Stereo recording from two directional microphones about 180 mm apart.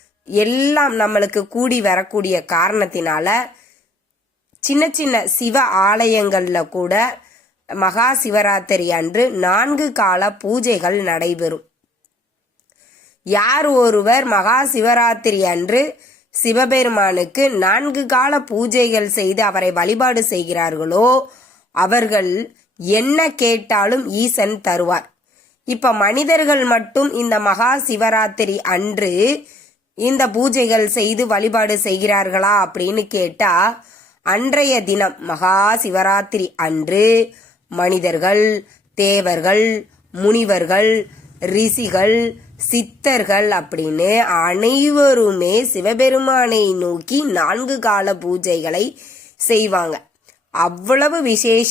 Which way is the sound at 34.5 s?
15° left (ahead or behind).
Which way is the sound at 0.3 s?
15° left (ahead or behind).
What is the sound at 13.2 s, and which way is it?
A woman's voice, 15° left (ahead or behind).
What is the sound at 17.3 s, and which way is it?
A woman's voice, 15° left (ahead or behind).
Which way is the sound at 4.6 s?
15° left (ahead or behind).